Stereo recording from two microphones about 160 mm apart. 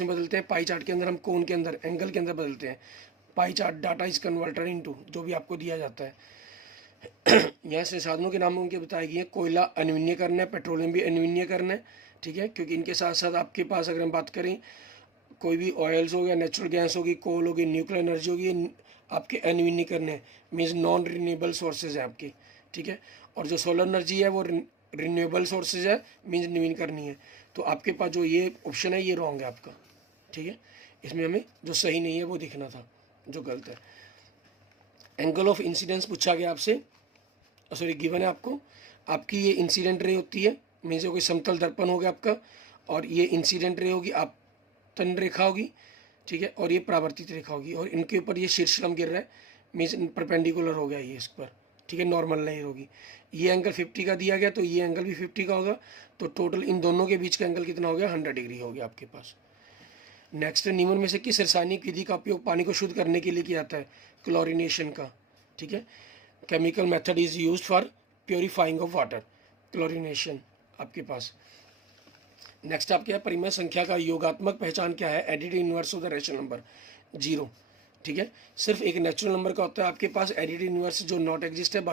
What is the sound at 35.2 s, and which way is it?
Speech, 55° right (ahead or behind).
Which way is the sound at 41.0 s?
60° right (ahead or behind).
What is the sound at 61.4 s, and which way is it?
Speech, 60° right (ahead or behind).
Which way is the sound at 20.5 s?
45° right (ahead or behind).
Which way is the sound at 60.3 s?
60° right (ahead or behind).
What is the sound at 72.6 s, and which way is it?
Speech, 50° right (ahead or behind).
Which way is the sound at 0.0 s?
60° right (ahead or behind).